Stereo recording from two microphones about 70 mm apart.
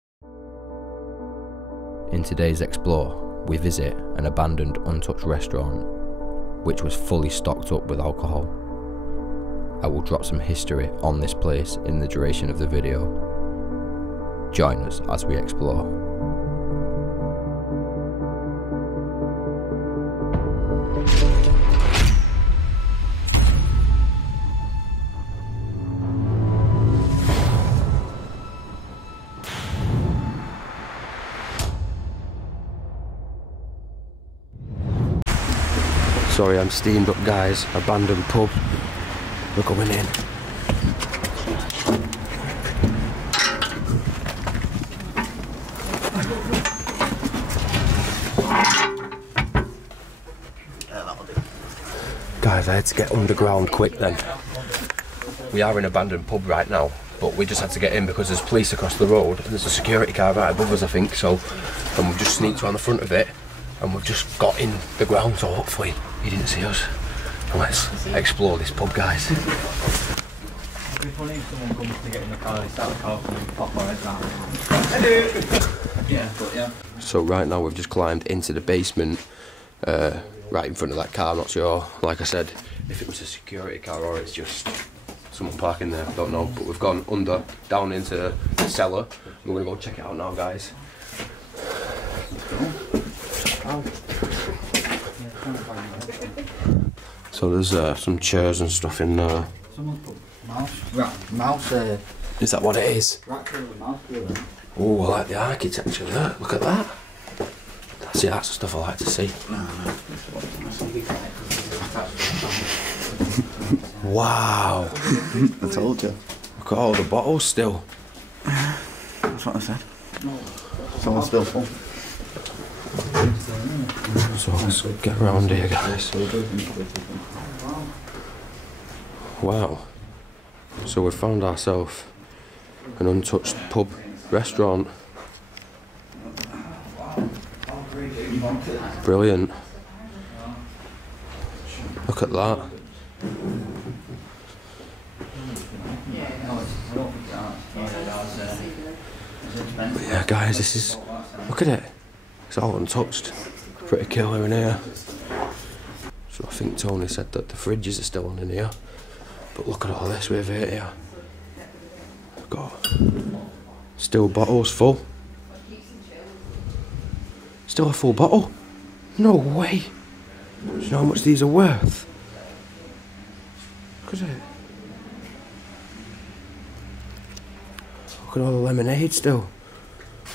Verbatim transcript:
In today's Explore, we visit an abandoned untouched restaurant, which was fully stocked up with alcohol. I will drop some history on this place in the duration of the video. Join us as we explore. Sorry, I'm steamed up, guys. Abandoned pub. We're going in. Guys, I had to get underground quick then. We are in an abandoned pub right now, but we just had to get in because there's police across the road and there's a security car right above us, I think, so, and we've just sneaked around the front of it and we've just got in the ground, so hopefully he didn't see us. Let's explore this pub, guys. It'd be funny if someone comes to get in the car, they start the car and pop our heads out. Hello! Yeah, but yeah. So right now we've just climbed into the basement, uh, right in front of that car. I'm not sure, like I said, if it was a security car or it's just someone parking there, I don't know. But we've gone under, down into the cellar. We're going to go check it out now, guys. Oh. So there's uh, some chairs and stuff in there. Someone's put mouse, rat, mouse uh, is that what it is? Oh, I like the architecture there. Look at that. See, that's the stuff I like to see. Wow. I told you. Look at all the bottles still. That's what I said. Someone's still full. So let's get around here, guys. Wow. So we've found ourselves an untouched pub restaurant. Brilliant. Look at that. But yeah, guys, this is, look at it. It's all untouched. Pretty killer in here. So I think Tony said that the fridges are still on in here. But look at all this we have here. Got still bottles full. Still a full bottle? No way. Do you know how much these are worth? Look at it. Look at all the lemonade still.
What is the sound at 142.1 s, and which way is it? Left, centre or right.
Speech, centre.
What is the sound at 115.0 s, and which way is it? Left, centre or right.
Speech, right.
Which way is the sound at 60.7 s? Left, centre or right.
Centre.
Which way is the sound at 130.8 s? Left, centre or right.
Centre.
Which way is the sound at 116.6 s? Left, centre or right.
Centre.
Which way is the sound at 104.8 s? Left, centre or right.
Centre.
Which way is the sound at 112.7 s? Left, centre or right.
Right.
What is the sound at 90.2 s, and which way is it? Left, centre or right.
Speech, centre.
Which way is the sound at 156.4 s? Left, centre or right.
Centre.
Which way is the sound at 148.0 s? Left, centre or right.
Centre.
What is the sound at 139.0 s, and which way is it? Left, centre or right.
Speech, centre.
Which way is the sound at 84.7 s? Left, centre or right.
Left.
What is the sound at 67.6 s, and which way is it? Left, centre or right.
Speech, centre.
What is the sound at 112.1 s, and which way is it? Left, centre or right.
Pant, centre.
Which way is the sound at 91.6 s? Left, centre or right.
Right.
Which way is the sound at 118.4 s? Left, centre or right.
Right.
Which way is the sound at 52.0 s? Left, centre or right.
Left.